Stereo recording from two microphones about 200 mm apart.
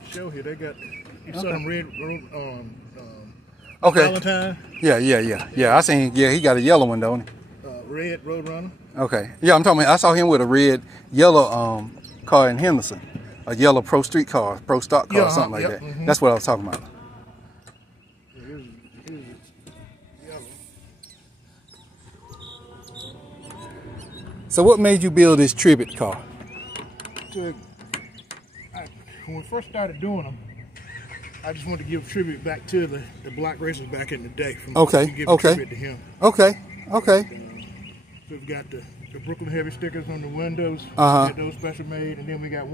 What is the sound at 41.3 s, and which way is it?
Speech, 50° left (ahead or behind).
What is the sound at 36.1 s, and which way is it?
A man's voice, 15° right (ahead or behind).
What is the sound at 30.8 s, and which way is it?
Speech, 45° left (ahead or behind).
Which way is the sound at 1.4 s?
50° left (ahead or behind).